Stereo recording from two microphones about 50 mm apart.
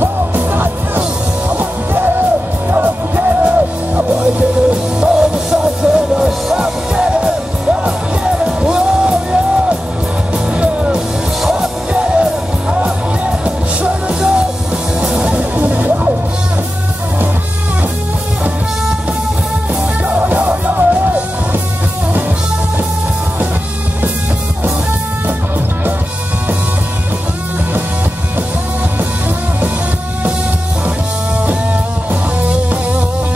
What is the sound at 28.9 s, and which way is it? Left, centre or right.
Music, right.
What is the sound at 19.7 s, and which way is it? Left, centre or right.
Music, right.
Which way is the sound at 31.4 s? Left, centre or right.
Right.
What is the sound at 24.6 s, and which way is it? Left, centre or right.
Music, right.